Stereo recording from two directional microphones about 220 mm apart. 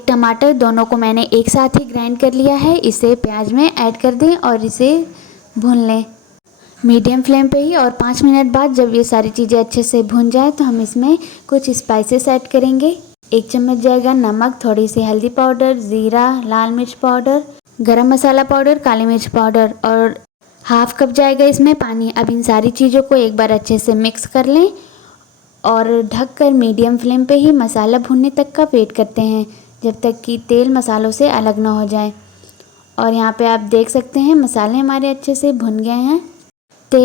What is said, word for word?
टमाटर दोनों को मैंने एक साथ ही ग्राइंड कर लिया है। इसे प्याज में ऐड कर दें और इसे भून लें मीडियम फ्लेम पे ही। और पाँच मिनट बाद जब ये सारी चीज़ें अच्छे से भून जाए तो हम इसमें कुछ स्पाइसेस ऐड करेंगे। एक चम्मच जाएगा नमक, थोड़ी सी हल्दी पाउडर, ज़ीरा, लाल मिर्च पाउडर, गरम मसाला पाउडर, काली मिर्च पाउडर और हाफ कप जाएगा इसमें पानी। अब इन सारी चीज़ों को एक बार अच्छे से मिक्स कर लें और ढककर मीडियम फ्लेम पे ही मसाला भुनने तक का वेट करते हैं जब तक कि तेल मसालों से अलग ना हो जाए। और यहाँ पे आप देख सकते हैं मसाले हमारे अच्छे से भुन गए हैं।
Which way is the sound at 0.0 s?
45° left (ahead or behind).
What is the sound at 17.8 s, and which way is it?
A woman's voice, 45° left (ahead or behind).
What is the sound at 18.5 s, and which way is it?
A woman's voice, 40° left (ahead or behind).